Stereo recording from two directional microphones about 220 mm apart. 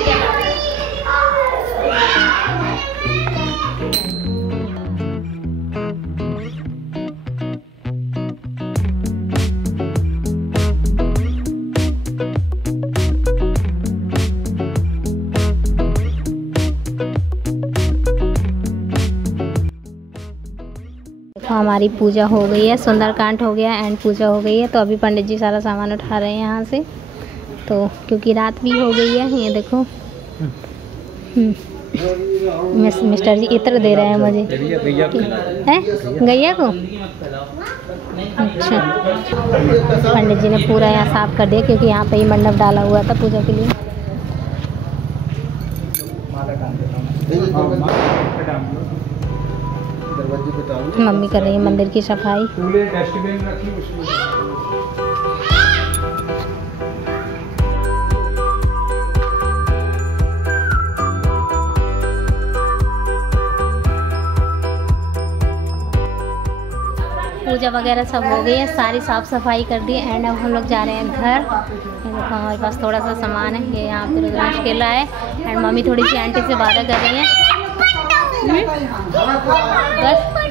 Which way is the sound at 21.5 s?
Centre (ahead or behind).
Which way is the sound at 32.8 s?
10° right (ahead or behind).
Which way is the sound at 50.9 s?
20° right (ahead or behind).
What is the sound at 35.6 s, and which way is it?
A woman's voice, 15° right (ahead or behind).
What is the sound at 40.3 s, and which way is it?
A woman's voice, 10° right (ahead or behind).